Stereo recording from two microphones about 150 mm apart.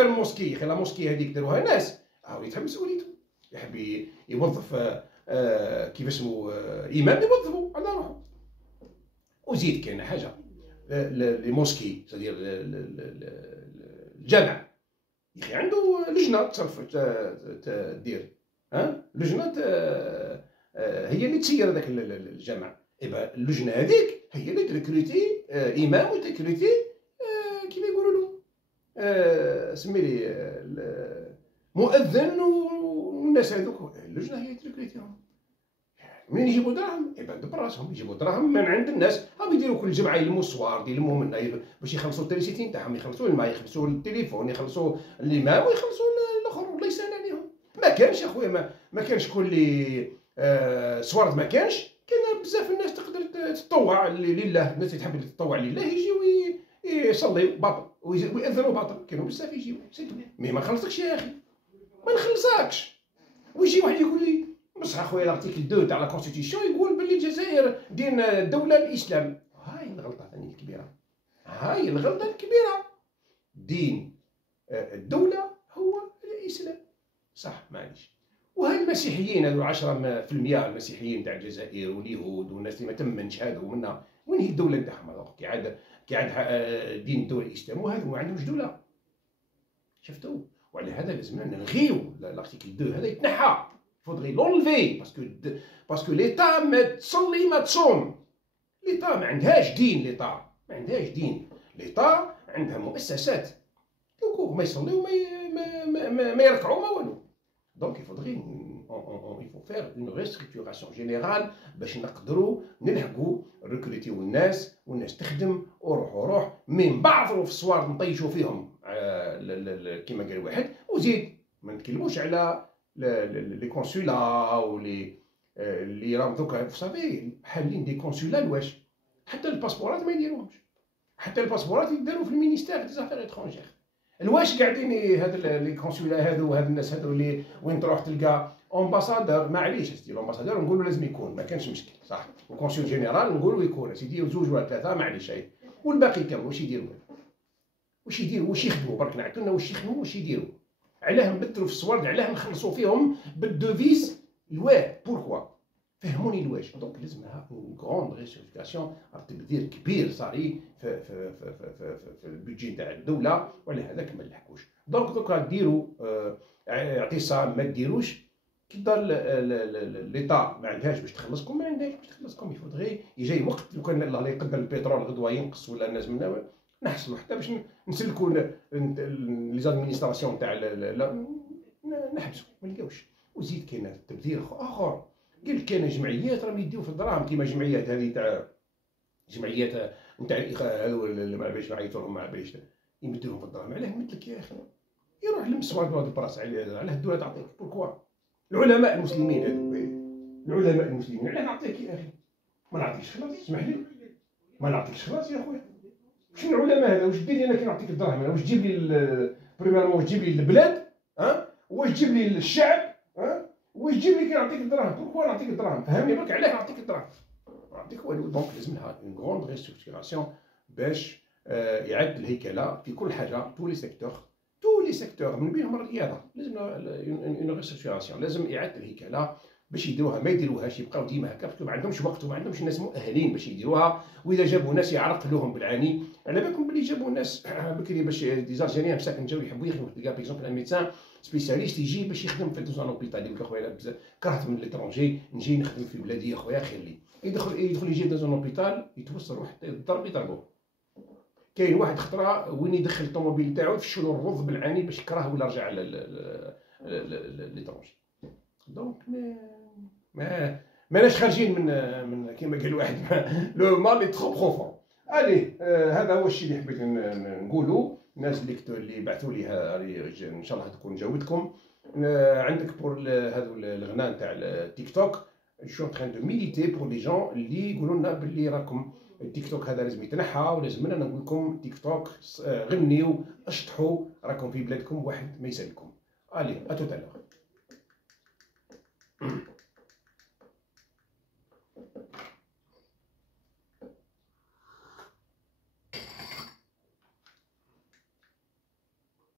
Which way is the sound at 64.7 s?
25° left (ahead or behind).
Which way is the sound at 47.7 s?
25° left (ahead or behind).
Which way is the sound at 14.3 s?
20° left (ahead or behind).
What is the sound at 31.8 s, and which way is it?
Speech, 25° left (ahead or behind).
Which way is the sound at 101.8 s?
25° left (ahead or behind).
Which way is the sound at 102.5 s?
30° left (ahead or behind).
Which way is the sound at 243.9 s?
30° left (ahead or behind).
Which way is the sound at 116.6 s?
25° left (ahead or behind).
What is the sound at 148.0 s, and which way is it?
Speech, 25° left (ahead or behind).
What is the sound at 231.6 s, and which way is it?
Speech, 25° left (ahead or behind).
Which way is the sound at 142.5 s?
25° left (ahead or behind).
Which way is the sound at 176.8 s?
25° left (ahead or behind).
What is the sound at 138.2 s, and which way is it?
Speech, 25° left (ahead or behind).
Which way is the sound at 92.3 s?
30° left (ahead or behind).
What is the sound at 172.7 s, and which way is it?
Speech, 25° left (ahead or behind).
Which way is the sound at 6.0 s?
25° left (ahead or behind).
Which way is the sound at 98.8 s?
25° left (ahead or behind).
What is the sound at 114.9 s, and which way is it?
Speech, 25° left (ahead or behind).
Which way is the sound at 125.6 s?
30° left (ahead or behind).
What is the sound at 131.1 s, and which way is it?
Speech, 25° left (ahead or behind).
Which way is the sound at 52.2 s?
25° left (ahead or behind).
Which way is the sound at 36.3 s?
25° left (ahead or behind).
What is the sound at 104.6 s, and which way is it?
Speech, 30° left (ahead or behind).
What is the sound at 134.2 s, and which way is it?
Speech, 25° left (ahead or behind).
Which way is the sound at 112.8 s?
25° left (ahead or behind).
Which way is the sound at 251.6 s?
25° left (ahead or behind).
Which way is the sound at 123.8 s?
25° left (ahead or behind).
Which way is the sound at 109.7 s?
25° left (ahead or behind).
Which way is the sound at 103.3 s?
30° left (ahead or behind).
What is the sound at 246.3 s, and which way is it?
Speech, 25° left (ahead or behind).